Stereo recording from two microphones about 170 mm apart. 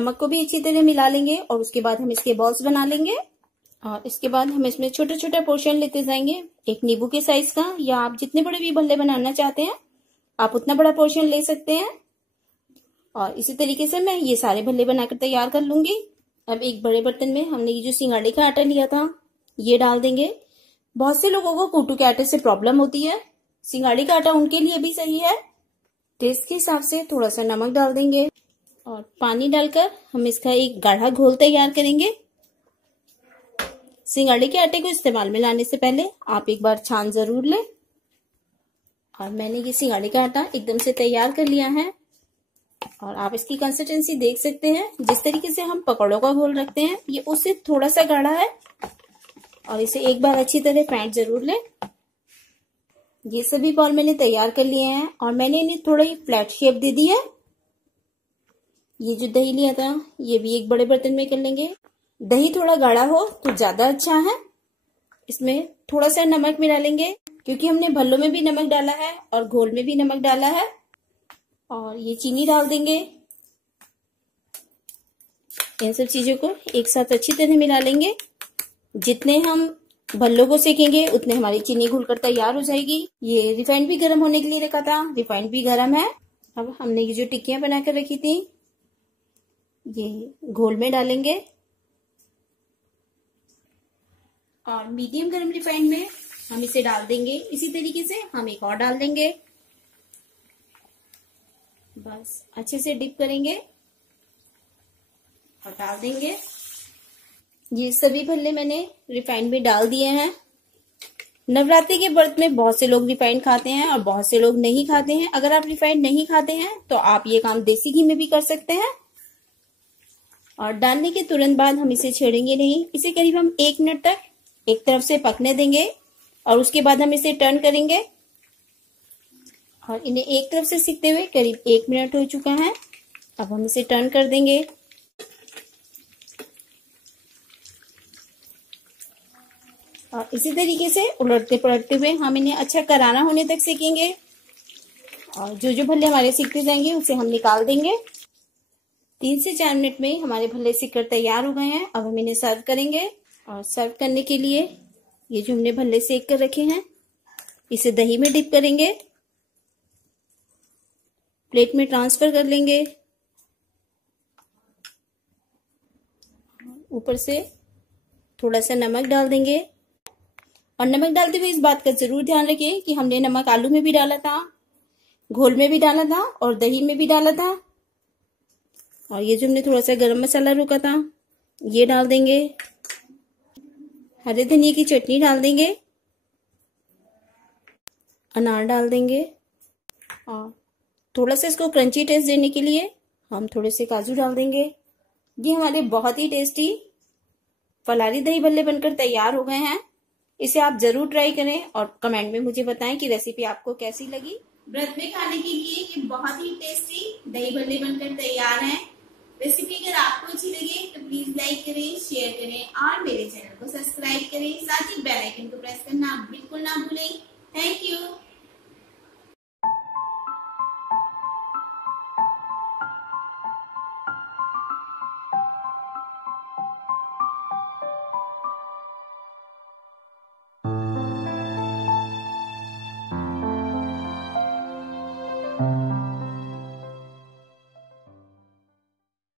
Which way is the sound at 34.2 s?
30° left (ahead or behind).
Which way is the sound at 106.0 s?
70° left (ahead or behind).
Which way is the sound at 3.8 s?
Centre (ahead or behind).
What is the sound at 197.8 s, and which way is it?
A woman's voice, 10° left (ahead or behind).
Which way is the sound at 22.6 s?
35° left (ahead or behind).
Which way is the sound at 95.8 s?
65° left (ahead or behind).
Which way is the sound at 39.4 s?
20° left (ahead or behind).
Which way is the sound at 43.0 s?
10° left (ahead or behind).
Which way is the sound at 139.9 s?
10° left (ahead or behind).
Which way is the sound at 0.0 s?
15° left (ahead or behind).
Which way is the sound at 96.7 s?
75° left (ahead or behind).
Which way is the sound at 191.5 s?
40° left (ahead or behind).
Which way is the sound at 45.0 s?
10° left (ahead or behind).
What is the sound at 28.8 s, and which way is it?
A woman's voice, 25° left (ahead or behind).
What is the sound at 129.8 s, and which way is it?
Speech, 15° left (ahead or behind).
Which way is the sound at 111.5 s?
35° left (ahead or behind).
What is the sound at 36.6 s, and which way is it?
A woman's voice, 20° left (ahead or behind).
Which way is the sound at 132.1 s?
35° left (ahead or behind).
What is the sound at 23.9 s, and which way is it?
A woman's voice, 30° left (ahead or behind).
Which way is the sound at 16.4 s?
25° left (ahead or behind).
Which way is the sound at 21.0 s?
15° left (ahead or behind).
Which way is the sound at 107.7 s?
20° left (ahead or behind).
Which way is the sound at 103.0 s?
60° left (ahead or behind).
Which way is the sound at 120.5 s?
20° left (ahead or behind).